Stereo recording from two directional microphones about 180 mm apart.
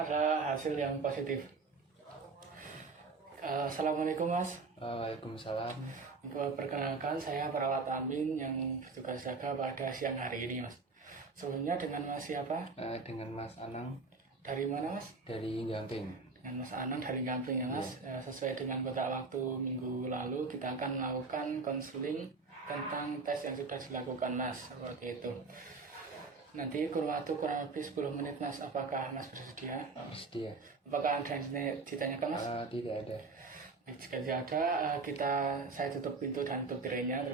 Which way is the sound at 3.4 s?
50° right (ahead or behind).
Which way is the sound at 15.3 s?
30° left (ahead or behind).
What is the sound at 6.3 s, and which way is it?
Speech, 50° right (ahead or behind).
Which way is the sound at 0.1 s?
45° right (ahead or behind).